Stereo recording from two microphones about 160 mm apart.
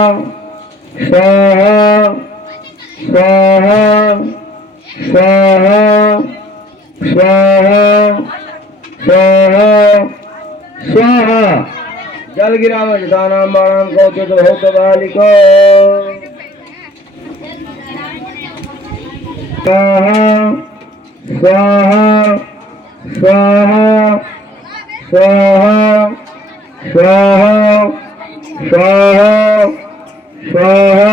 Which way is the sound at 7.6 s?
60° left (ahead or behind).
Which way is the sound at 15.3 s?
35° left (ahead or behind).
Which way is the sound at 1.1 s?
50° left (ahead or behind).